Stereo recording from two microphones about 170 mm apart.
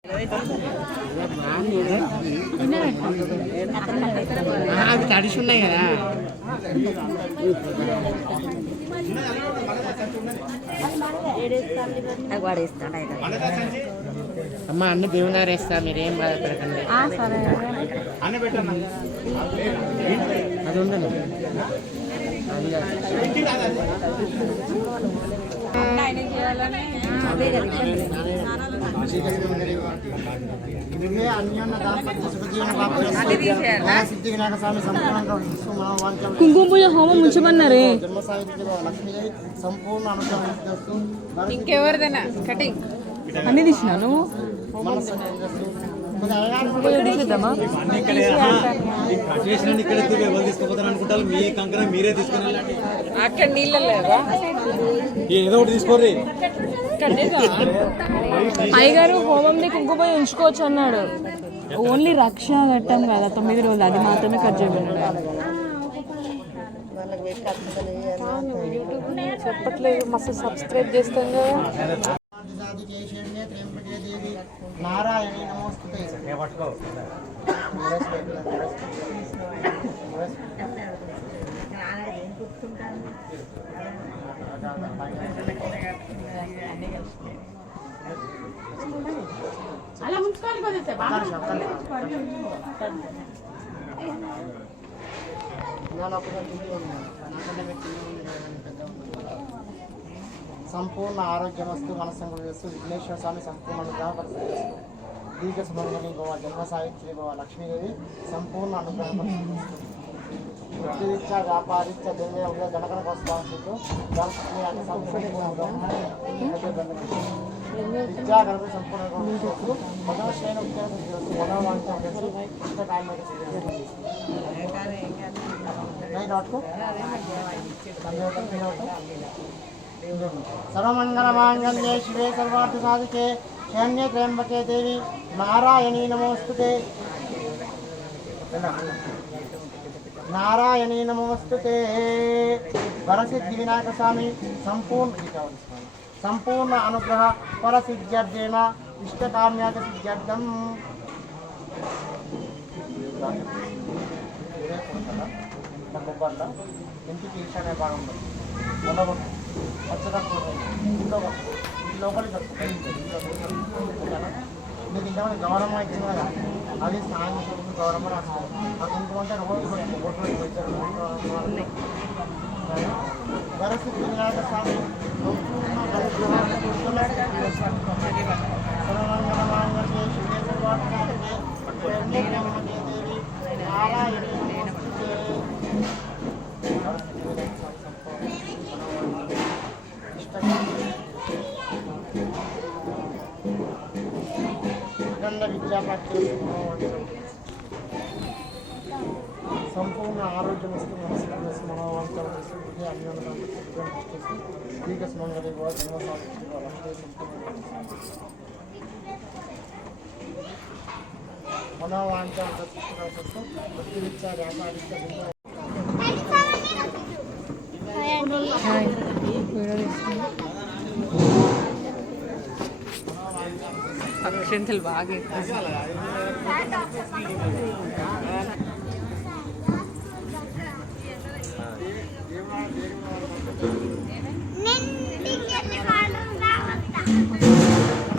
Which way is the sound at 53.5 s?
20° right (ahead or behind).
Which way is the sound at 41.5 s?
5° left (ahead or behind).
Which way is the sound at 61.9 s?
50° right (ahead or behind).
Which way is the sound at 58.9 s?
75° right (ahead or behind).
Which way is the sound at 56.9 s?
35° right (ahead or behind).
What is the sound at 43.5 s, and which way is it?
Speech, 55° right (ahead or behind).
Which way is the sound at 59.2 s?
60° right (ahead or behind).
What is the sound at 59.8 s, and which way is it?
Speech, 40° right (ahead or behind).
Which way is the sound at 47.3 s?
15° right (ahead or behind).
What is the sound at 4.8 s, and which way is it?
Speech, 30° right (ahead or behind).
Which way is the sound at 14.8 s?
45° right (ahead or behind).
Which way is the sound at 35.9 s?
45° right (ahead or behind).